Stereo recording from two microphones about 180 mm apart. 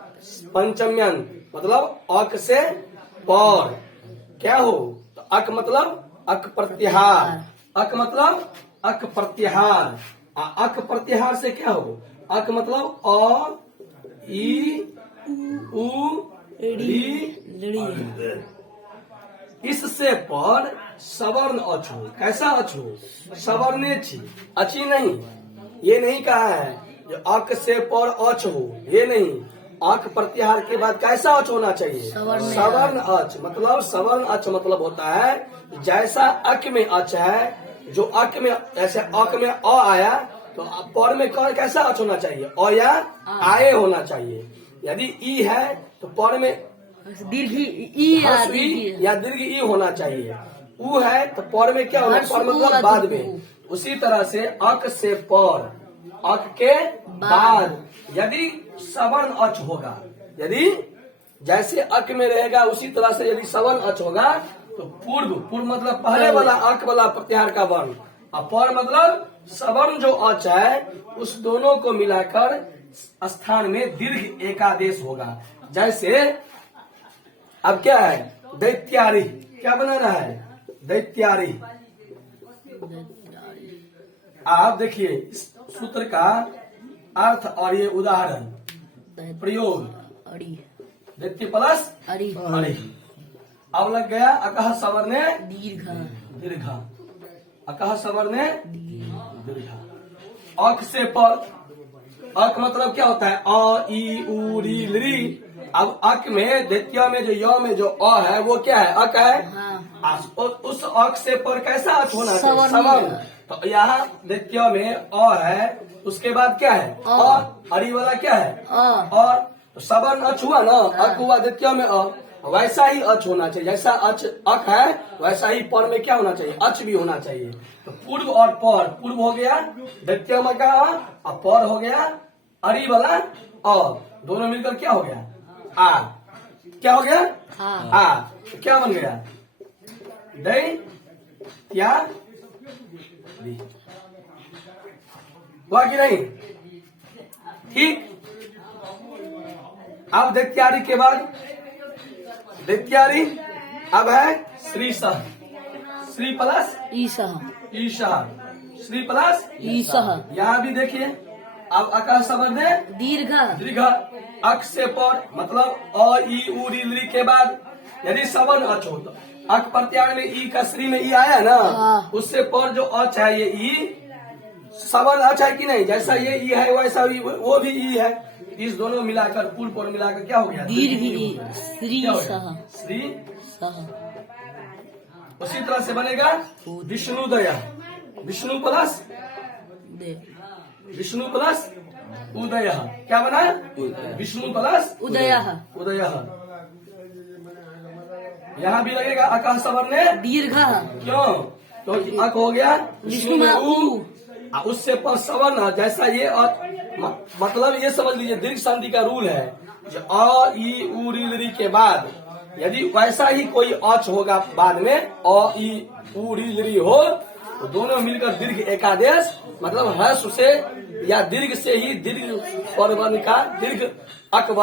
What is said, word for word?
पंचम्यंत मतलब अक से पर क्या हो, तो अक मतलब अक प्रत्याहार, अक मतलब अक प्रत्याहार, अक प्रत्याहार से क्या हो, अक मतलब अ ई उ री, इससे पर सवर्ण अच हो। कैसा अच हो, सवर्ण छी, अच्छी नहीं, ये नहीं कहा है जो अक से पर अच हो, ये नहीं, अक प्रत्याहार के बाद कैसा अच होना चाहिए, सवर्ण अच। मतलब सवर्ण अच मतलब होता है जैसा अक में अच है, जो अक में जैसे अक में अ आया तो पर में कैसा अच होना चाहिए, अ या आए होना चाहिए। यदि ई है तो पर में दीर्घ ई या दीर्घ ई होना चाहिए। उ है तो पर में क्या होना, पर मतलब बाद में। उसी तरह से अक से पर, अक के बाद यदि सवर्ण अच होगा, यदि जैसे अक में रहेगा उसी तरह से यदि सवर्ण अच होगा तो पूर्व, पूर्व मतलब पहले वाला अक वाला प्रत्याहार का वर्ण, और पर मतलब सवर्ण जो अच है उस दोनों को मिलाकर स्थान में दीर्घ एकादेश होगा। जैसे अब क्या है, दैत्यारी, क्या बना रहा है, दैत्यारी। आप देखिए इस सूत्र का अर्थ और ये उदाहरण प्रयोग, दैत्य प्लस अरि, अब लग गया अकह सवर्ण दीर्घ, दीर्घ अकह सवर्ण दीर्घ। अक से पर, अक मतलब क्या होता है, अ ई उ री ली। अब अक में द्वितीय में जो य में जो अ है वो क्या है, अक है। हाँ। उस अक से पर कैसा अच होना चाहिए, सवर्ण। तो यहाँ द्वितीय में अ है, उसके बाद क्या है, अ, हरी वाला क्या है, और तो सवर्ण अच हुआ ना, अक हुआ द्वितीय में अ, वैसा ही अच होना चाहिए। जैसा अच अक है वैसा ही पर में क्या होना चाहिए, अच भी होना चाहिए। तो पूर्व और पर, पूर्व हो गया द्वितीय में का अ, और पर हो गया अरी वाला अ, दोनों मिलकर क्या हो गया, आ। क्या हो गया, आ। तो क्या बन गया, दैत्या हुआ कि नहीं, ठीक। अब दैत्यारी के बाद दैत्यारी अब है श्री सह, श्री प्लस ईशा, ईशा श्री प्लस ईशा। यहाँ भी देखिए अब अकह सवर्ण दीर्घ, दीर्घ अक से पर मतलब अ ई उ री ली के बाद यदि सवर्ण अच हो तो अक प्रत्याहार में ई का श्री में ई आया ना, उससे पर जो अच है ये ई सवर्ण अच है कि नहीं, जैसा ये ई है वैसा वो भी ई है। इस दोनों मिलाकर पूर्व पर मिलाकर क्या हो गया, दीर्घ श्री सह, श्री सह। उसी तरह से बनेगा विष्णुदया, विष्णु प्लस विष्णु प्लस उदय, क्या बना, विष्णु प्लस उदय, उदय। यहाँ भी लगेगा अकह सवर्ण दीर्घ, क्यों, तो अक हो गया विष्णु में उ, उससे पर सवर्ण जैसा ये मतलब ये समझ लीजिए दीर्घ संधि का रूल है, जो अ ई उ री ली के बाद यदि वैसा ही कोई अच होगा बाद में अ ई उ री ली हो तो दोनों मिलकर दीर्घ एकादेश मतलब हर्ष से या दीर्घ से ही दीर्घ स्वर वर्ण का दीर्घ अक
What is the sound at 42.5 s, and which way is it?
Speech, 20° left (ahead or behind).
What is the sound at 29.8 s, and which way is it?
Speech, 25° left (ahead or behind).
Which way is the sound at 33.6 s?
25° left (ahead or behind).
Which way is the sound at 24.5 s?
30° left (ahead or behind).